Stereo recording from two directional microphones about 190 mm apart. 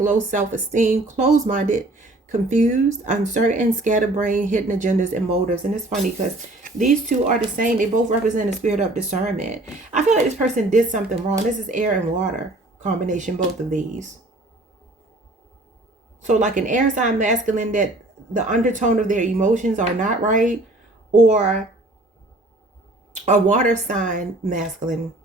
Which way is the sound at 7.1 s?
45° right (ahead or behind).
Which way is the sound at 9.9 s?
40° right (ahead or behind).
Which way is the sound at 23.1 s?
40° right (ahead or behind).